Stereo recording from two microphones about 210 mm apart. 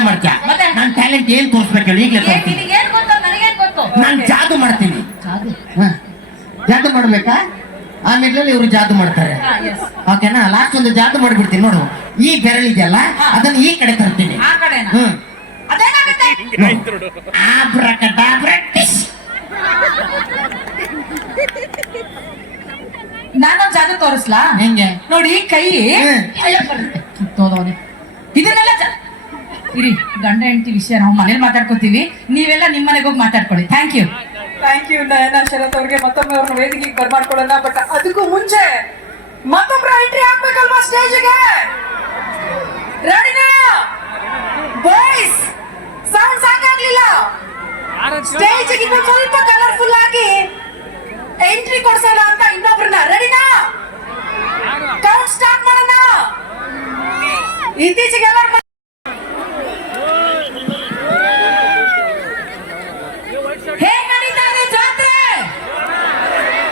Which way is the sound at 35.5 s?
60° right (ahead or behind).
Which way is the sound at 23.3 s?
40° right (ahead or behind).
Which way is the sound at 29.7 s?
35° right (ahead or behind).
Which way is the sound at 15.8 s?
40° right (ahead or behind).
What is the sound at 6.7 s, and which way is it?
A woman's voice, 35° right (ahead or behind).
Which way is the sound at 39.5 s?
10° right (ahead or behind).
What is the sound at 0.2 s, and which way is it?
A woman's voice, 40° right (ahead or behind).